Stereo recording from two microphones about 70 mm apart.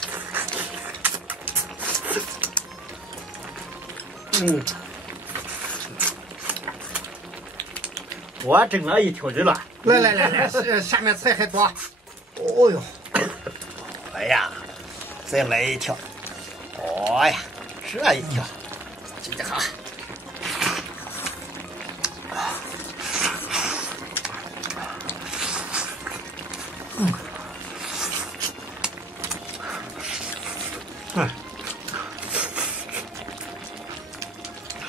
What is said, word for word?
嗯，我蒸了一条鱼了。来来来来，下面菜还多。哦哟，哎呀，再来一条。哦呀，这一条，这家伙。嗯。哎。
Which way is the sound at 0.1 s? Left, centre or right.
Right.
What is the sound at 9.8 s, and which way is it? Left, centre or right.
Speech, right.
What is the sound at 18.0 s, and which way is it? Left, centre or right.
Speech, centre.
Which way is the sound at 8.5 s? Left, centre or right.
Right.